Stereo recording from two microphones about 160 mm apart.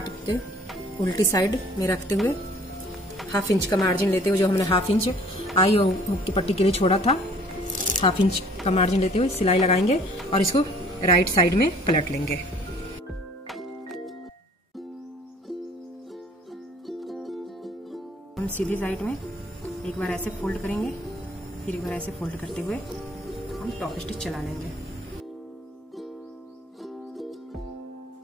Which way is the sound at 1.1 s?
20° left (ahead or behind).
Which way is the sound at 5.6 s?
40° left (ahead or behind).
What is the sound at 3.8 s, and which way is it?
A woman's voice, 20° left (ahead or behind).